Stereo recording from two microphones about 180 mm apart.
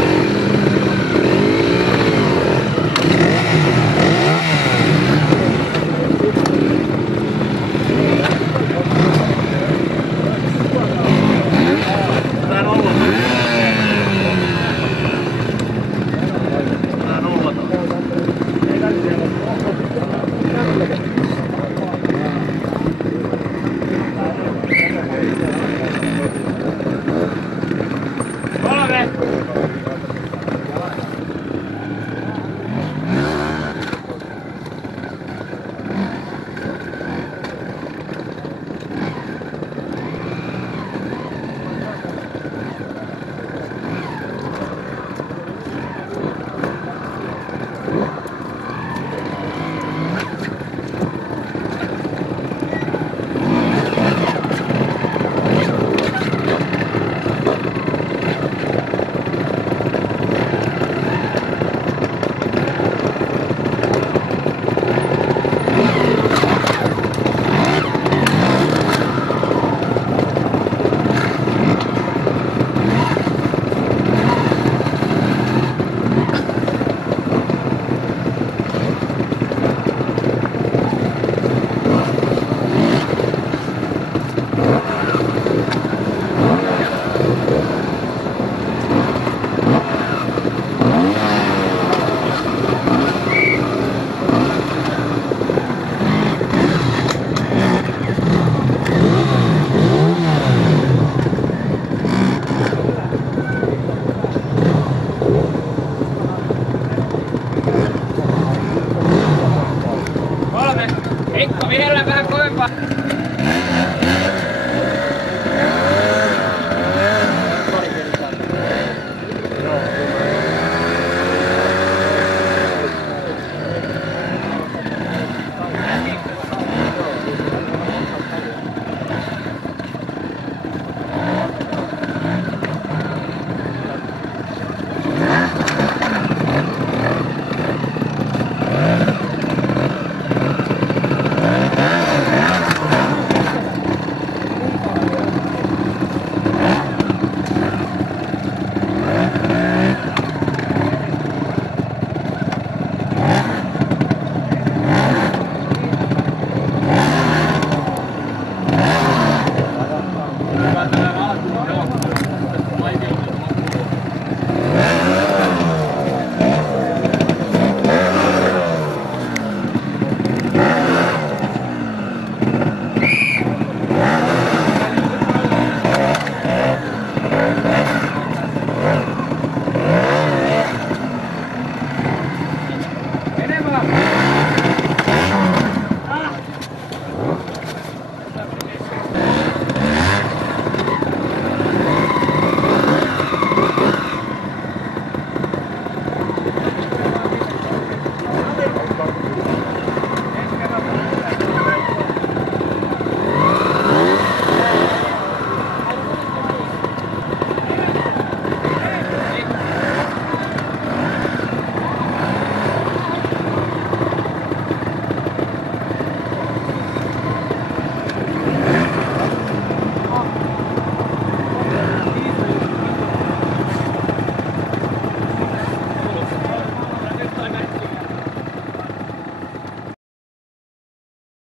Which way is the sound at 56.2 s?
Centre (ahead or behind).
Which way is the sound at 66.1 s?
Centre (ahead or behind).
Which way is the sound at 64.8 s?
25° left (ahead or behind).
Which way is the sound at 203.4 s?
30° left (ahead or behind).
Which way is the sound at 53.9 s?
30° left (ahead or behind).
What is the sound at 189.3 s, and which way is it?
Vehicle, 30° left (ahead or behind).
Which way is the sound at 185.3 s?
Centre (ahead or behind).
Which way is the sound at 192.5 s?
30° left (ahead or behind).